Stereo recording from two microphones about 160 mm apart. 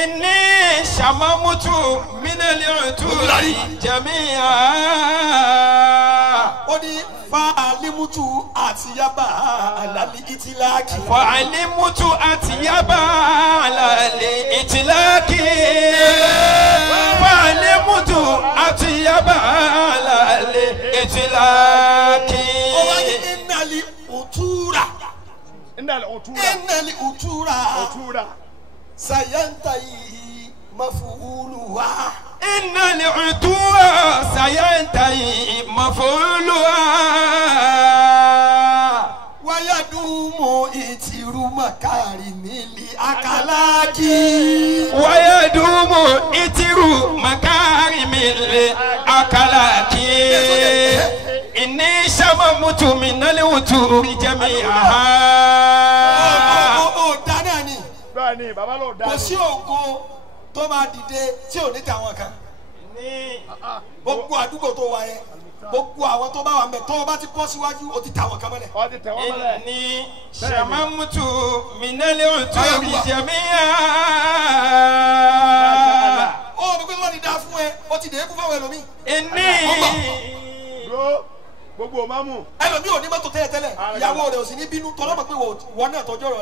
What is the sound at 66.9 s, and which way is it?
Music, centre (ahead or behind).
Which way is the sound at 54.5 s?
Centre (ahead or behind).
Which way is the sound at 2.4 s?
Centre (ahead or behind).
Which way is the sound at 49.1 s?
Centre (ahead or behind).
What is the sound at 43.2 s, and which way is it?
Music, 25° right (ahead or behind).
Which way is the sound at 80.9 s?
30° right (ahead or behind).